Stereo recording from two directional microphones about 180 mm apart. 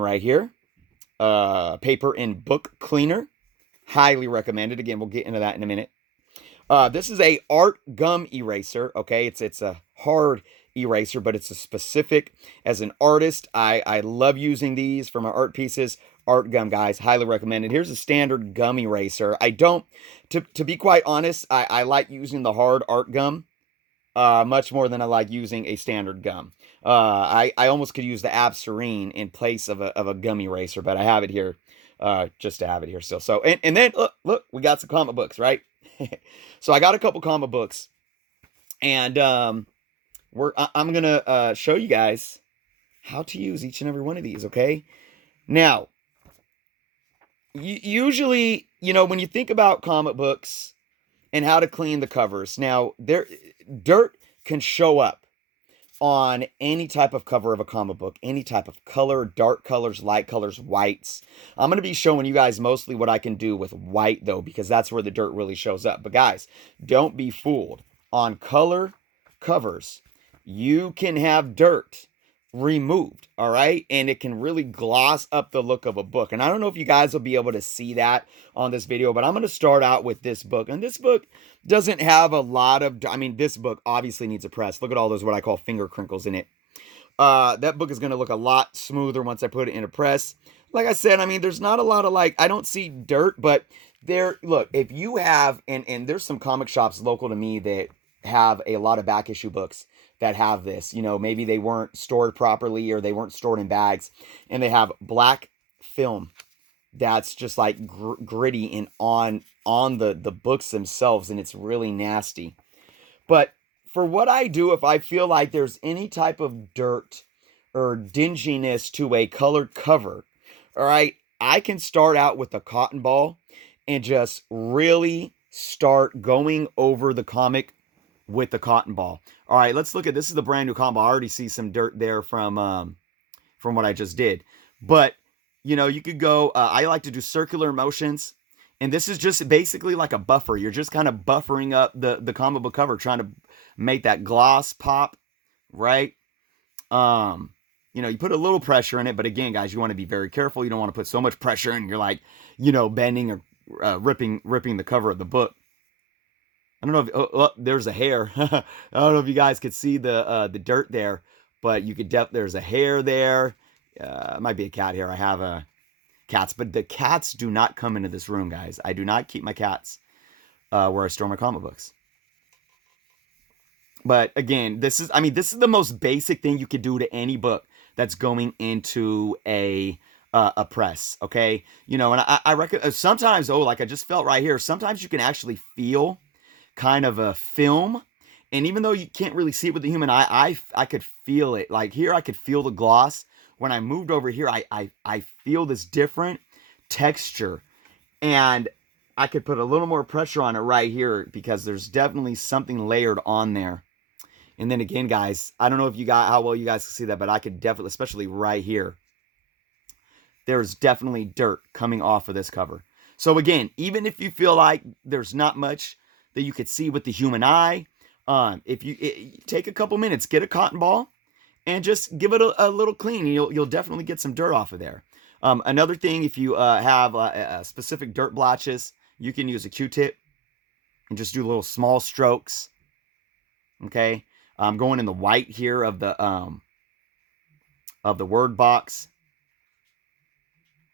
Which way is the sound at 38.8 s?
45° right (ahead or behind).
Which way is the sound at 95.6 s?
15° right (ahead or behind).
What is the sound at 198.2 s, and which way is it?
Speech, 35° right (ahead or behind).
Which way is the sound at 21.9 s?
35° right (ahead or behind).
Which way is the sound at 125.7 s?
35° right (ahead or behind).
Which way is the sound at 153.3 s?
50° right (ahead or behind).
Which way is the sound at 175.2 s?
45° right (ahead or behind).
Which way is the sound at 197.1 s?
55° right (ahead or behind).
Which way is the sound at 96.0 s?
30° right (ahead or behind).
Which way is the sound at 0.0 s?
35° right (ahead or behind).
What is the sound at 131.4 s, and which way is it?
Speech, 50° right (ahead or behind).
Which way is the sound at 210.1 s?
50° right (ahead or behind).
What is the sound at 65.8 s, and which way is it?
Speech, 45° right (ahead or behind).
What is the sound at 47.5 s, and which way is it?
Speech, 40° right (ahead or behind).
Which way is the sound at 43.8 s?
40° right (ahead or behind).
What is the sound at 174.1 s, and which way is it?
Speech, 50° right (ahead or behind).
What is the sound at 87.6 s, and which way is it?
Speech, 45° right (ahead or behind).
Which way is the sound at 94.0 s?
25° right (ahead or behind).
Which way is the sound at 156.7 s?
50° right (ahead or behind).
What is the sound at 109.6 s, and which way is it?
Speech, 35° right (ahead or behind).